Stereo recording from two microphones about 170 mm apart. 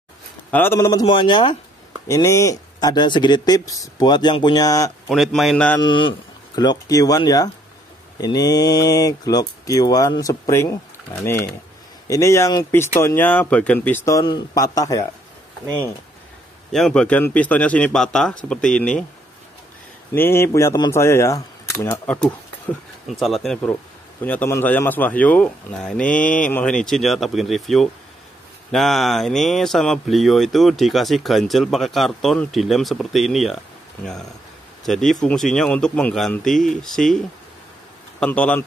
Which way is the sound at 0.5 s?
15° left (ahead or behind).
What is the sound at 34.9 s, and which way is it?
Speech, centre (ahead or behind).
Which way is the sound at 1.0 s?
30° left (ahead or behind).